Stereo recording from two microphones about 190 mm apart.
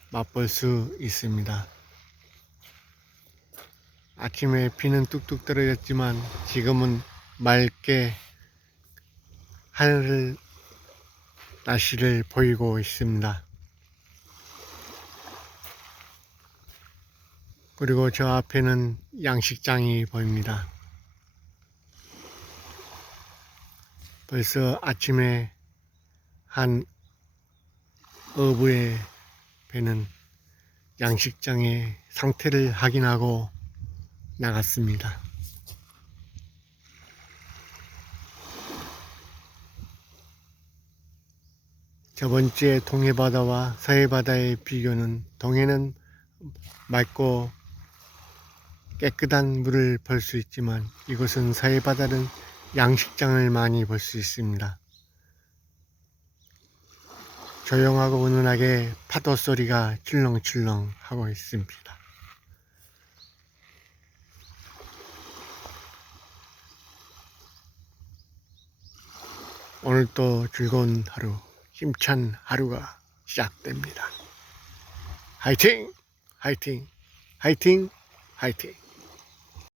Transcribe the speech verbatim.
맛볼 수 있습니다. 아침에 비는 뚝뚝 떨어졌지만 지금은 맑게 하늘 날씨를 보이고 있습니다. 그리고 저 앞에는 양식장이 보입니다. 벌써 아침에 한 어부의 배는 양식장의 상태를 확인하고 나갔습니다. 저번주에 동해바다와 서해바다의 비교는 동해는 맑고 깨끗한 물을 볼 수 있지만 이곳은 서해바다는 양식장을 많이 볼 수 있습니다. 조용하고 은은하게 파도 소리가 출렁출렁 하고 있습니다. 오늘 또 즐거운 하루, 힘찬 하루가 시작됩니다. 화이팅! 화이팅! 화이팅! 화이팅!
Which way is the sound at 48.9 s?
15° left (ahead or behind).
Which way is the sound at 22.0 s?
40° right (ahead or behind).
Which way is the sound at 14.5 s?
5° right (ahead or behind).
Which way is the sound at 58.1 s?
Centre (ahead or behind).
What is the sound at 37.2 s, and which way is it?
Stream, 50° left (ahead or behind).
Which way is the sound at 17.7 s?
10° left (ahead or behind).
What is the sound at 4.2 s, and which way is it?
Speech, 10° left (ahead or behind).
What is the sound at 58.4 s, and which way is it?
Speech, 15° left (ahead or behind).